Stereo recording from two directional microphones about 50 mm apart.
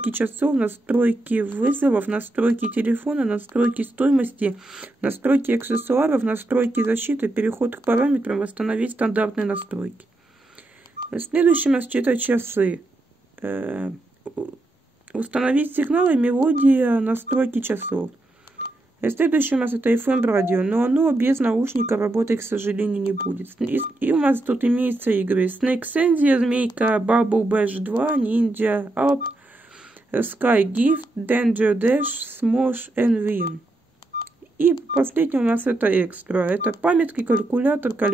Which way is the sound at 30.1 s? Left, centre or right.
Right.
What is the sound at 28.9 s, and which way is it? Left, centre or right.
Speech, right.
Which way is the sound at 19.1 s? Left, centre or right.
Right.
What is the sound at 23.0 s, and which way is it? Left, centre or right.
Speech, right.